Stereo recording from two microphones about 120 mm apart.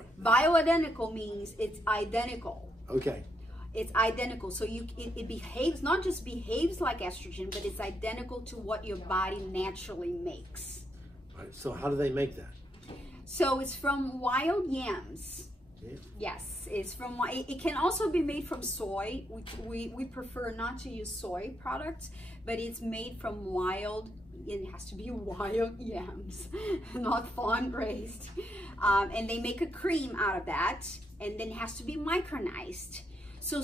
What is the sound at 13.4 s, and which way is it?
A woman's voice, 10° left (ahead or behind).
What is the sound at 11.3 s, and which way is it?
Speech, 20° right (ahead or behind).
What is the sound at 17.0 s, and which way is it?
A woman's voice, 10° left (ahead or behind).